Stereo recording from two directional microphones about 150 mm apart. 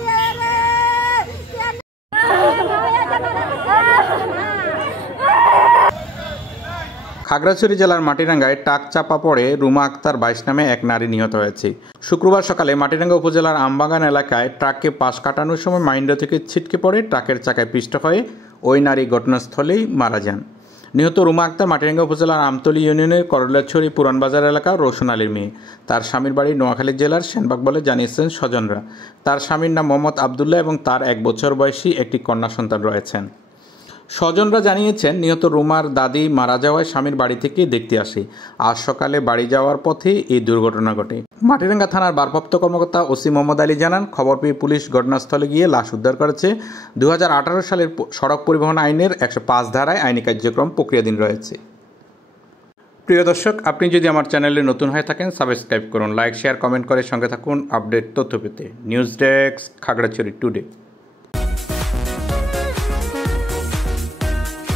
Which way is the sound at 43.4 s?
20° left (ahead or behind).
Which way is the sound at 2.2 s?
25° right (ahead or behind).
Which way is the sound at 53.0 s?
20° left (ahead or behind).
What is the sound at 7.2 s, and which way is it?
A man's voice, 30° left (ahead or behind).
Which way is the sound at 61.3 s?
Centre (ahead or behind).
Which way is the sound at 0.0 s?
15° left (ahead or behind).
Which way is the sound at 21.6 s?
35° left (ahead or behind).